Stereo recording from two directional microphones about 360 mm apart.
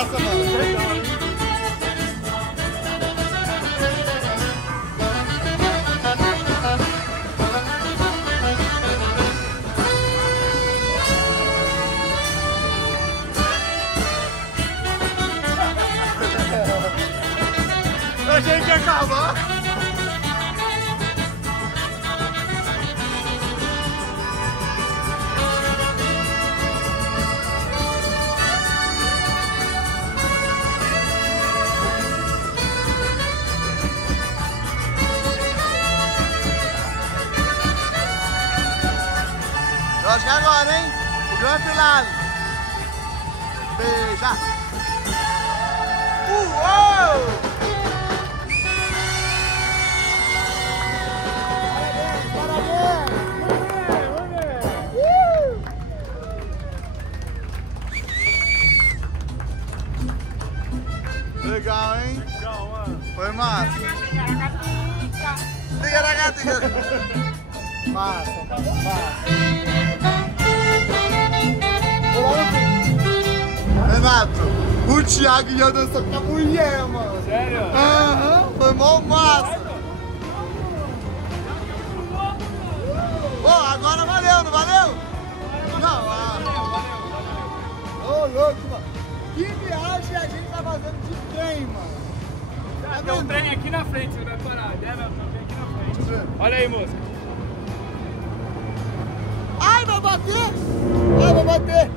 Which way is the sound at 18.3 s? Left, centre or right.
Centre.